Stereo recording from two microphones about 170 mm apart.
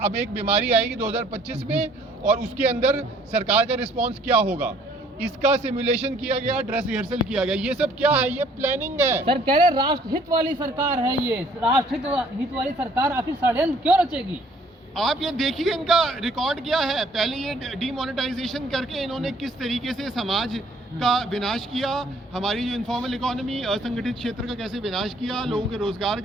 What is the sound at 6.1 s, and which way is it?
A man's voice, 5° right (ahead or behind).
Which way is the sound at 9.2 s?
30° right (ahead or behind).